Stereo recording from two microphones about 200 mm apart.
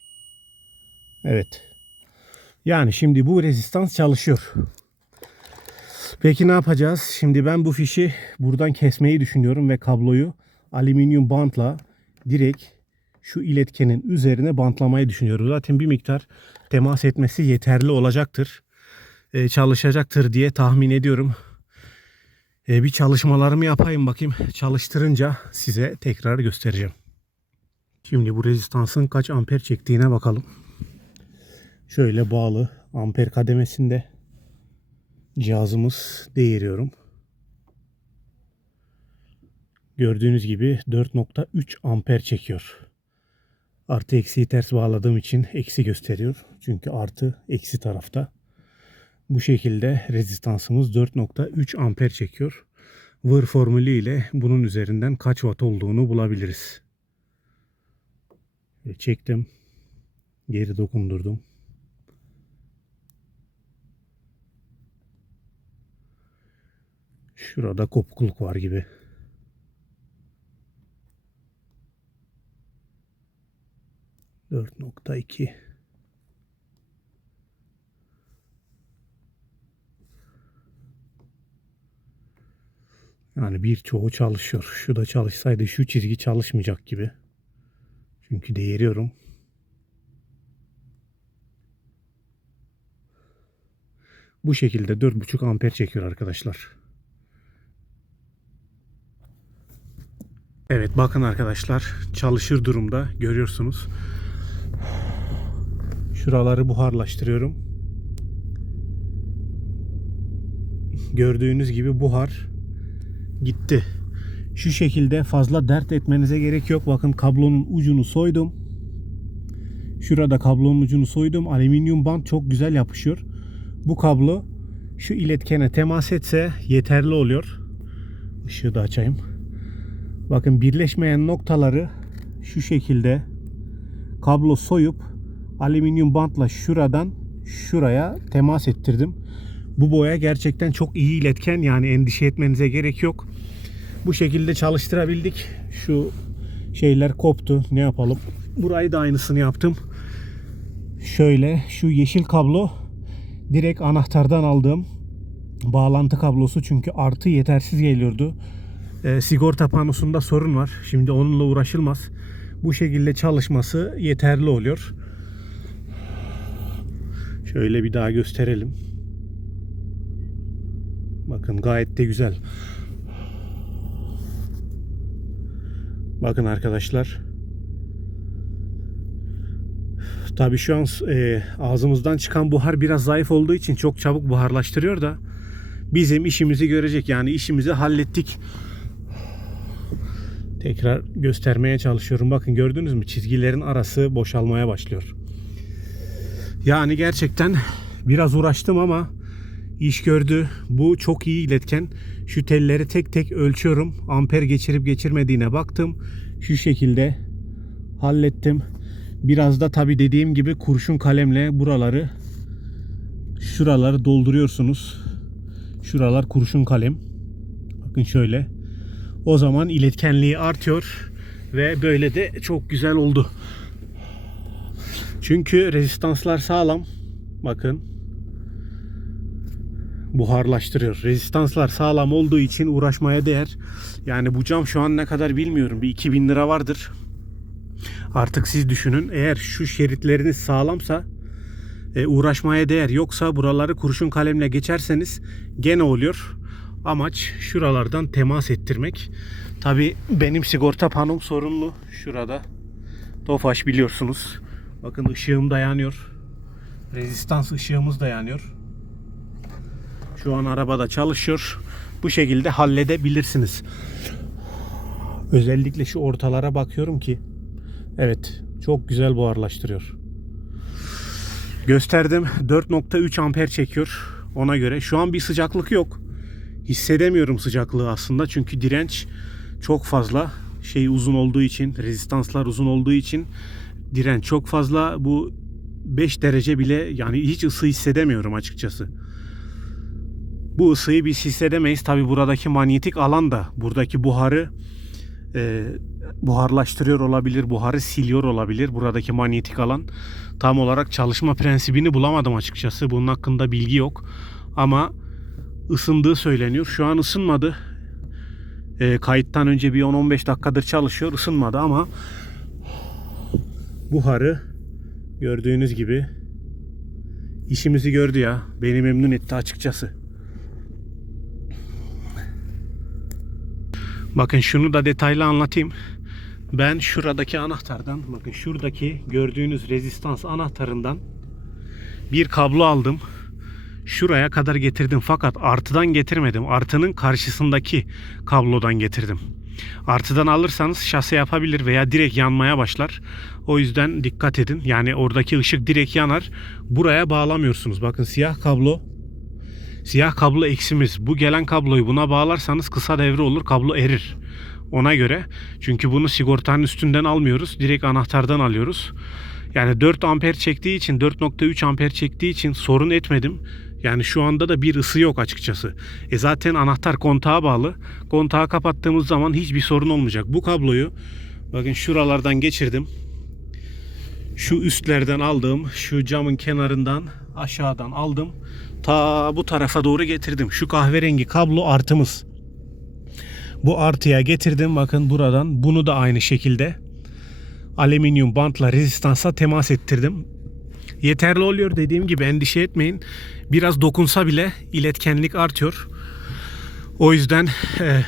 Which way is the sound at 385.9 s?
5° right (ahead or behind).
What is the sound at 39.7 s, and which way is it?
Speech, 10° left (ahead or behind).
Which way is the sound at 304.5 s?
5° right (ahead or behind).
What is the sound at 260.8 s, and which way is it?
Speech, 10° right (ahead or behind).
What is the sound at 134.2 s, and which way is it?
A man's voice, centre (ahead or behind).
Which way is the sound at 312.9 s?
50° right (ahead or behind).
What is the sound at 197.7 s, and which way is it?
Speech, 20° right (ahead or behind).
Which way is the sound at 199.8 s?
5° left (ahead or behind).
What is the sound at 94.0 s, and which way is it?
Speech, 10° left (ahead or behind).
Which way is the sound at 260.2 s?
10° left (ahead or behind).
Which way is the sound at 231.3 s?
5° right (ahead or behind).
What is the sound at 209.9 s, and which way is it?
Speech, 35° left (ahead or behind).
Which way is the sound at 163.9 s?
5° left (ahead or behind).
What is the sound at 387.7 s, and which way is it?
Speech, centre (ahead or behind).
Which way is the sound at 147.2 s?
20° right (ahead or behind).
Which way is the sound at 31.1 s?
5° left (ahead or behind).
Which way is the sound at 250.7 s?
15° right (ahead or behind).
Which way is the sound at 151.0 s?
5° left (ahead or behind).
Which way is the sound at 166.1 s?
55° right (ahead or behind).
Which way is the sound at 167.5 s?
5° right (ahead or behind).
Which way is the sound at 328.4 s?
40° right (ahead or behind).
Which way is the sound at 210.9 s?
35° left (ahead or behind).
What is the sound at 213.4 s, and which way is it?
Speech, centre (ahead or behind).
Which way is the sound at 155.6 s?
5° left (ahead or behind).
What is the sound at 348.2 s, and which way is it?
Speech, 30° left (ahead or behind).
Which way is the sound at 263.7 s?
55° right (ahead or behind).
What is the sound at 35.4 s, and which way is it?
Speech, 15° left (ahead or behind).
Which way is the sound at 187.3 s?
Centre (ahead or behind).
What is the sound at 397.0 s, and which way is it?
Speech, 5° right (ahead or behind).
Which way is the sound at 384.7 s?
30° left (ahead or behind).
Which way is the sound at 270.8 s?
Centre (ahead or behind).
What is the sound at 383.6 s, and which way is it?
Speech, centre (ahead or behind).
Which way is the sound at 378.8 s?
5° right (ahead or behind).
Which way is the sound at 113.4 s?
5° right (ahead or behind).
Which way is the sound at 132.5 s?
Centre (ahead or behind).